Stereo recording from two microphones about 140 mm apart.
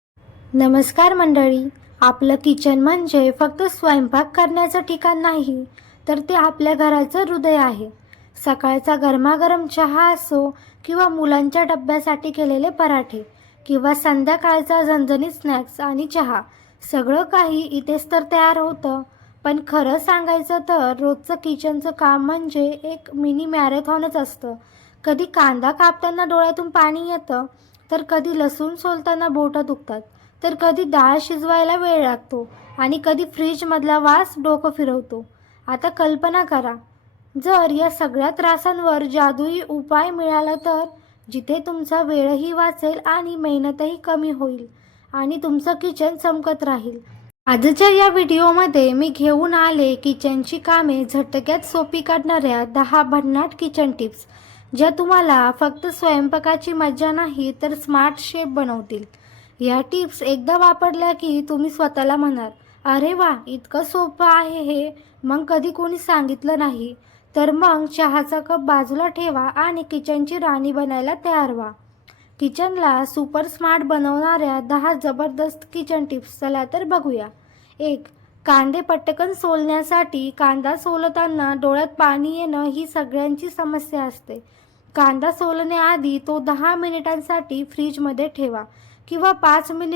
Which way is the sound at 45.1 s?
40° left (ahead or behind).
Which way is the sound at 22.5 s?
40° left (ahead or behind).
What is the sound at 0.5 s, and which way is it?
A woman's voice, 40° left (ahead or behind).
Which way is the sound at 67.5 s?
45° left (ahead or behind).